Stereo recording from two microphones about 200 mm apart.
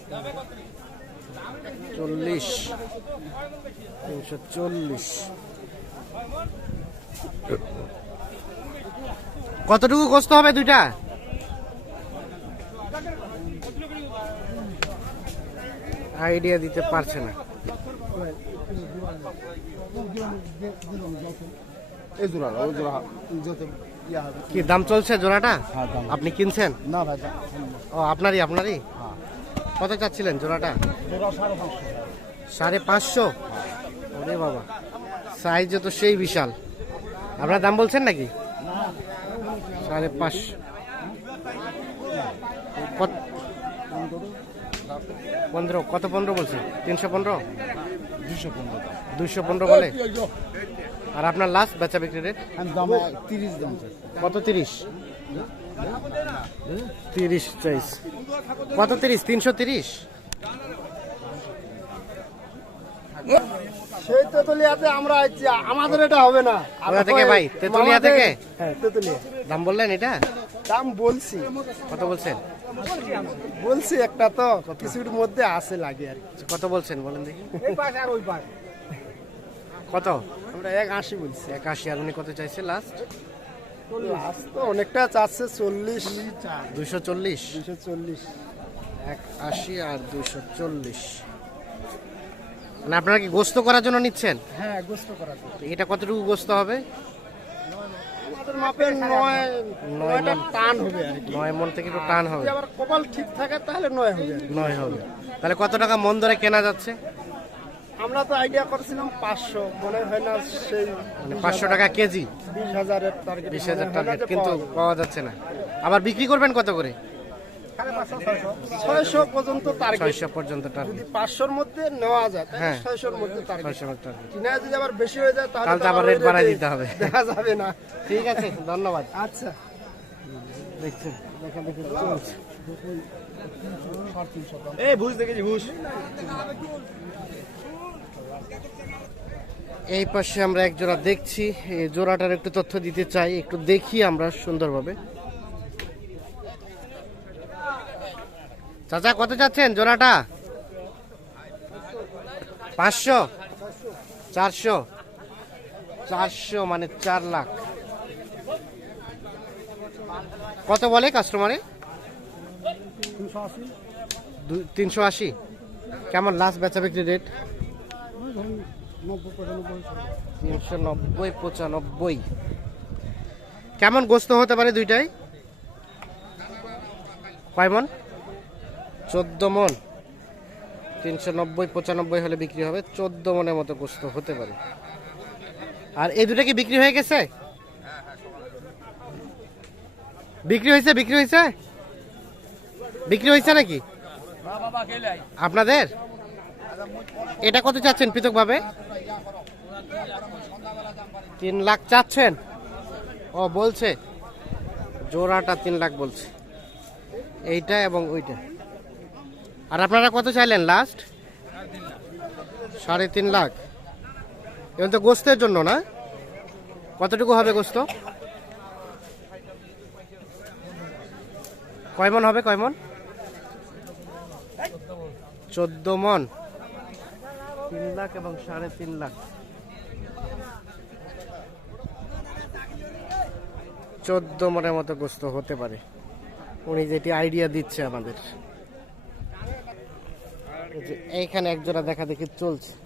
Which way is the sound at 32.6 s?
15° left (ahead or behind).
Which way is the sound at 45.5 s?
10° left (ahead or behind).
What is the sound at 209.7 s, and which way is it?
Speech, centre (ahead or behind).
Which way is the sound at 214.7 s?
10° left (ahead or behind).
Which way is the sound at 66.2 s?
5° right (ahead or behind).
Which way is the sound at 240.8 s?
Centre (ahead or behind).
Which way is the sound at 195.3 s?
Centre (ahead or behind).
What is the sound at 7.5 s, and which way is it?
Speech, 10° left (ahead or behind).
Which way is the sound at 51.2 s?
5° left (ahead or behind).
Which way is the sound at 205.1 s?
10° left (ahead or behind).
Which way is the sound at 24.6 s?
Centre (ahead or behind).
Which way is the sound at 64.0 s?
15° left (ahead or behind).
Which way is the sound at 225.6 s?
5° left (ahead or behind).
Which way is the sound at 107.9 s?
10° right (ahead or behind).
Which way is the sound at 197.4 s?
5° right (ahead or behind).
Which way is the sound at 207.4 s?
Centre (ahead or behind).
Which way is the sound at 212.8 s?
5° left (ahead or behind).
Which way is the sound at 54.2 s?
20° left (ahead or behind).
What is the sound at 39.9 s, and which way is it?
Speech, 5° left (ahead or behind).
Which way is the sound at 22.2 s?
5° right (ahead or behind).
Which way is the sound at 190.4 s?
5° right (ahead or behind).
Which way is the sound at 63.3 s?
50° right (ahead or behind).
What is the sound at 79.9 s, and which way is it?
Speech, centre (ahead or behind).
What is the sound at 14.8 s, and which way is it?
Basketball bounce, 45° right (ahead or behind).